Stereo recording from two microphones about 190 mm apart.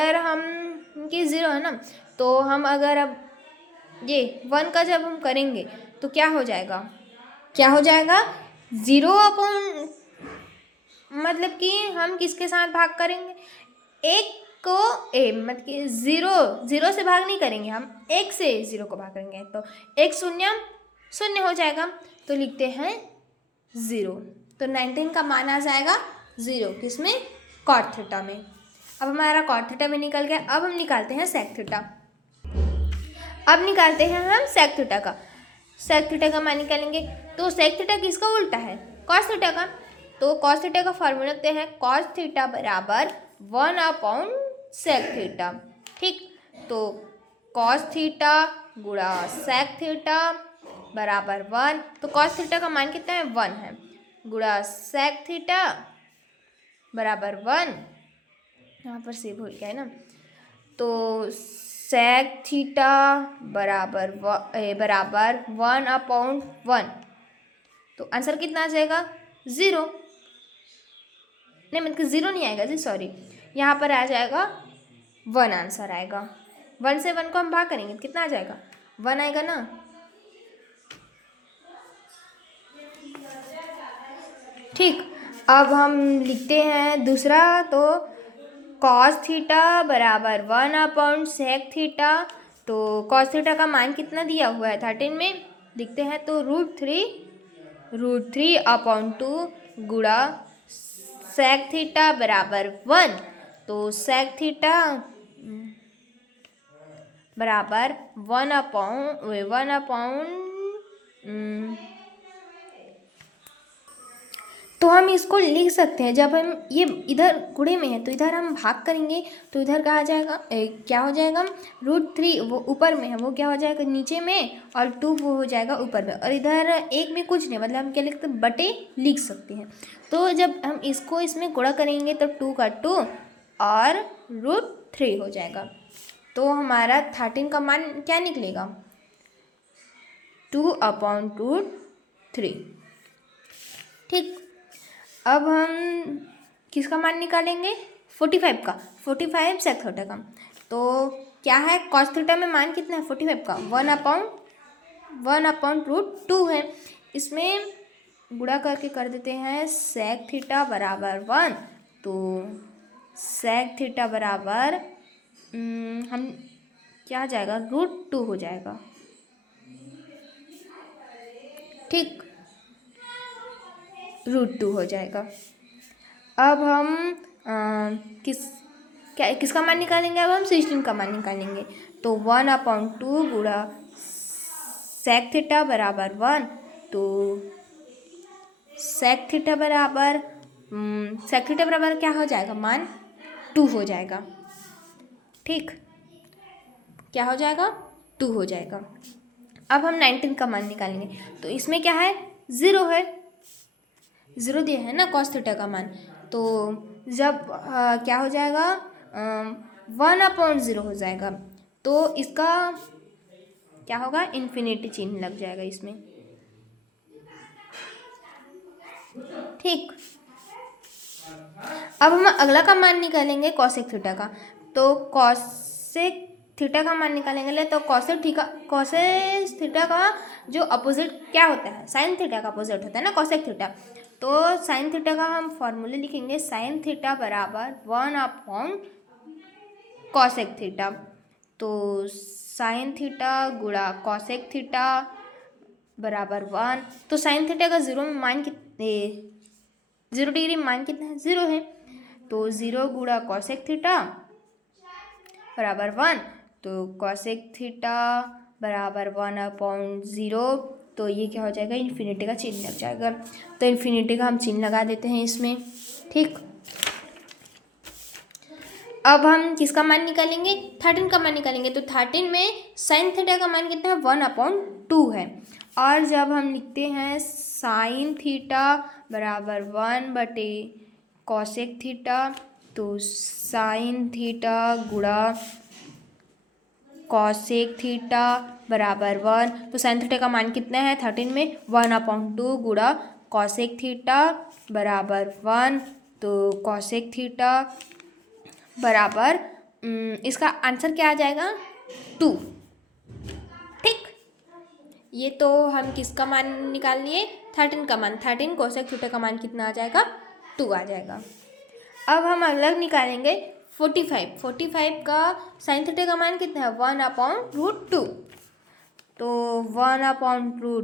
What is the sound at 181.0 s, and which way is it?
A woman's voice, 20° left (ahead or behind).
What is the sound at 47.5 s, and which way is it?
A woman's voice, 5° right (ahead or behind).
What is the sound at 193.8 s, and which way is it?
A woman's voice, 25° left (ahead or behind).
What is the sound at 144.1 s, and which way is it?
A woman's voice, 15° left (ahead or behind).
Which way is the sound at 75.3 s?
15° left (ahead or behind).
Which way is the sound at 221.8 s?
15° left (ahead or behind).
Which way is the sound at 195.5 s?
10° left (ahead or behind).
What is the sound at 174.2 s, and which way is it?
A woman's voice, 15° left (ahead or behind).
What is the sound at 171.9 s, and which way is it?
A woman's voice, 15° left (ahead or behind).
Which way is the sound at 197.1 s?
25° left (ahead or behind).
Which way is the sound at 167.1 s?
10° left (ahead or behind).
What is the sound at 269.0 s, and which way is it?
A woman's voice, 15° left (ahead or behind).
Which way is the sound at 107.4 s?
10° left (ahead or behind).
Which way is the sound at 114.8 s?
15° left (ahead or behind).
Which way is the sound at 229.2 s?
15° left (ahead or behind).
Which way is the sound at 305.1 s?
25° left (ahead or behind).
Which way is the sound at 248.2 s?
15° left (ahead or behind).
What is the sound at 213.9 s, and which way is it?
A woman's voice, 10° left (ahead or behind).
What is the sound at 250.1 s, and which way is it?
A woman's voice, 5° left (ahead or behind).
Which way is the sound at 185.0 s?
10° left (ahead or behind).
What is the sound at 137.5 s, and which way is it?
A woman's voice, 15° left (ahead or behind).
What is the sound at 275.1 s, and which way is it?
A woman's voice, 15° left (ahead or behind).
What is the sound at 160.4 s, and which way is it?
A woman's voice, 10° left (ahead or behind).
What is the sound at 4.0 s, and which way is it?
A woman's voice, centre (ahead or behind).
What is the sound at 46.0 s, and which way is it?
A woman's voice, centre (ahead or behind).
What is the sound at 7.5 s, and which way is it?
A woman's voice, 20° left (ahead or behind).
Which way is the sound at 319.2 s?
10° left (ahead or behind).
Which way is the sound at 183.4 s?
10° left (ahead or behind).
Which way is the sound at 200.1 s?
10° left (ahead or behind).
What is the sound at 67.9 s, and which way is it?
A woman's voice, centre (ahead or behind).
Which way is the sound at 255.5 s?
5° left (ahead or behind).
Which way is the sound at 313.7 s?
25° left (ahead or behind).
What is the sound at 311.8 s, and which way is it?
A woman's voice, 10° left (ahead or behind).